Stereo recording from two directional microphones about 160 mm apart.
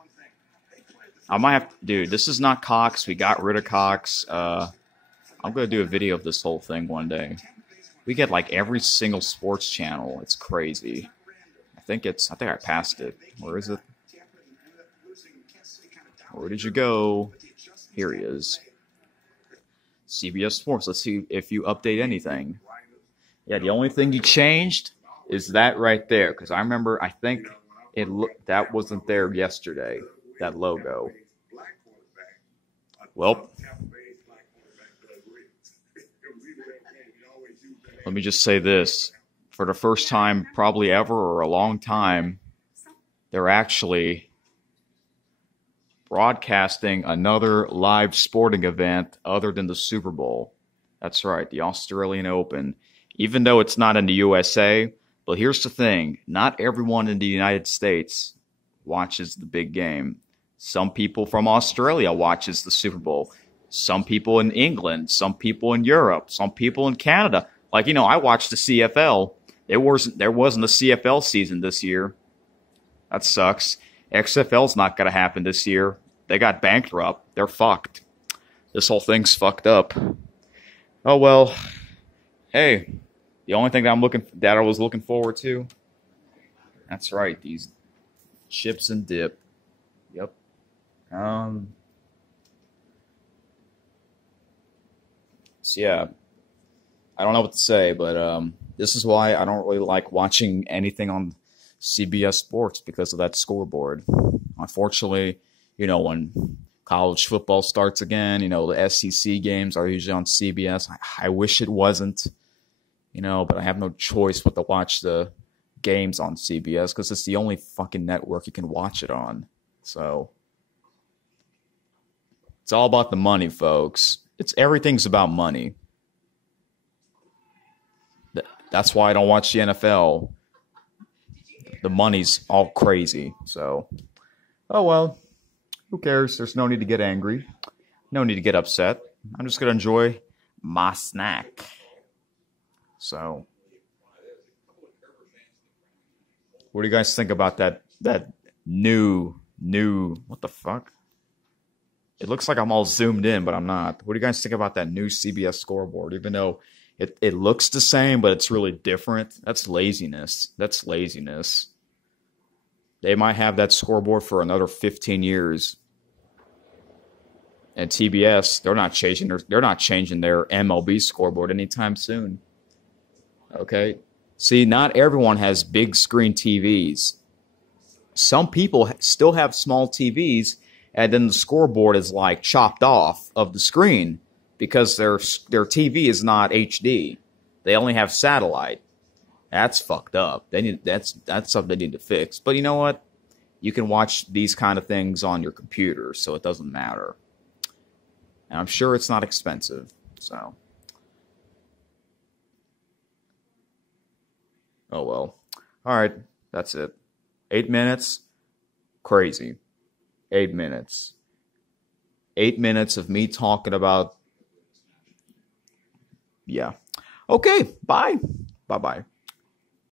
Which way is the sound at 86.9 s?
10° right (ahead or behind).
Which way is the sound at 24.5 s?
Centre (ahead or behind).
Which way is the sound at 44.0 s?
5° right (ahead or behind).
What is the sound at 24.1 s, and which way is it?
Speech, 20° left (ahead or behind).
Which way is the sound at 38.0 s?
5° left (ahead or behind).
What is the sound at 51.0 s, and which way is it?
Speech, centre (ahead or behind).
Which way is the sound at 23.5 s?
30° left (ahead or behind).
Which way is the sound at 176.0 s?
30° left (ahead or behind).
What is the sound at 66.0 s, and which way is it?
Speech, centre (ahead or behind).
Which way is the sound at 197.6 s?
25° left (ahead or behind).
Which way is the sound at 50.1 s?
20° left (ahead or behind).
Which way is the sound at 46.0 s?
Centre (ahead or behind).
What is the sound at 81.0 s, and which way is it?
Speech, centre (ahead or behind).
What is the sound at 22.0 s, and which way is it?
Speech, 5° right (ahead or behind).